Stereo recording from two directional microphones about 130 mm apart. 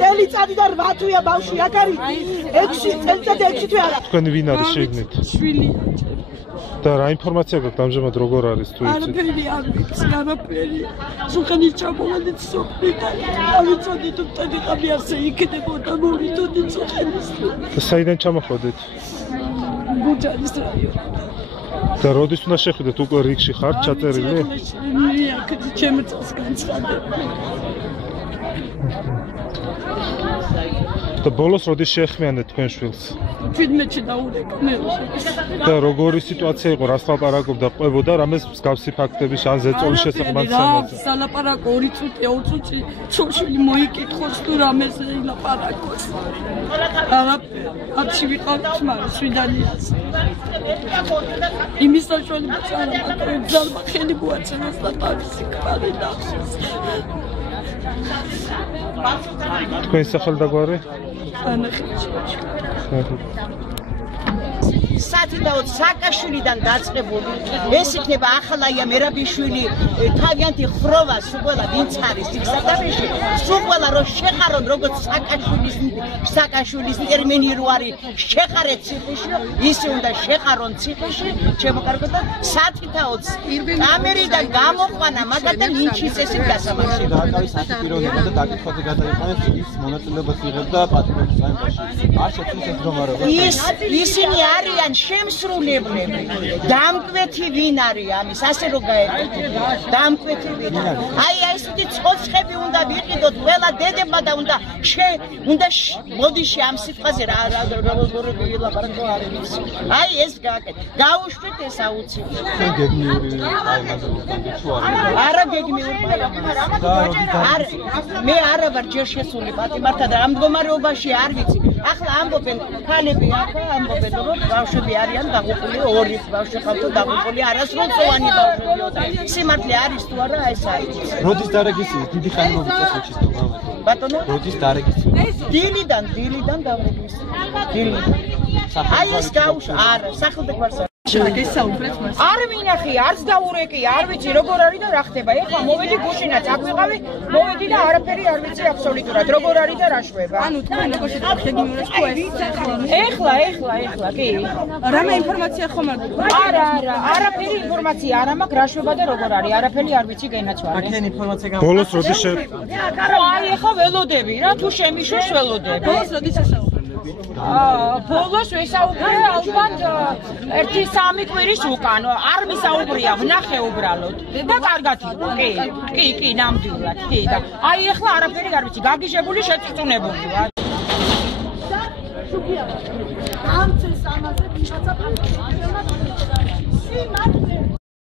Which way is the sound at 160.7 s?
35° right (ahead or behind).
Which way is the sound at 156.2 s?
15° right (ahead or behind).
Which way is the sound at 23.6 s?
10° left (ahead or behind).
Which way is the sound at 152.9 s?
15° right (ahead or behind).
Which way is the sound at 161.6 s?
10° left (ahead or behind).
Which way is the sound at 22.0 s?
10° left (ahead or behind).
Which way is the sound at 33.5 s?
25° right (ahead or behind).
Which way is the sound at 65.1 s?
20° right (ahead or behind).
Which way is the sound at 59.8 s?
10° left (ahead or behind).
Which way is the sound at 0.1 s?
30° right (ahead or behind).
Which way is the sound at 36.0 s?
10° left (ahead or behind).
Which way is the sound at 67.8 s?
20° right (ahead or behind).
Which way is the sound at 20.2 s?
25° right (ahead or behind).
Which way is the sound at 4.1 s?
5° left (ahead or behind).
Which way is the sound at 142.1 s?
15° right (ahead or behind).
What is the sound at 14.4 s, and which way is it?
Speech, 20° right (ahead or behind).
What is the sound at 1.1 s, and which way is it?
Speech, 25° right (ahead or behind).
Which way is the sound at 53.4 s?
15° right (ahead or behind).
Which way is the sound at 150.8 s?
10° left (ahead or behind).